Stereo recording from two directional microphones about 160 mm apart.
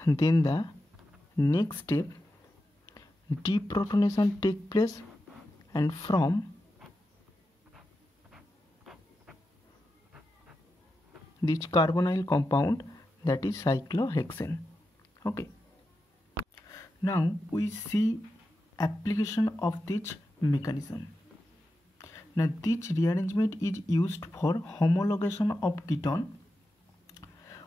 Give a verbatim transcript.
then the next step, deprotonation take place, and from this carbonyl compound, that is cyclohexane. Okay, now we see application of this mechanism. Now this rearrangement is used for homologation of ketone.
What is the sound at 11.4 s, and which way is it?
Speech, 20° left (ahead or behind).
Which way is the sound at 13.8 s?
20° left (ahead or behind).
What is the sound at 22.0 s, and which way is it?
Speech, 20° left (ahead or behind).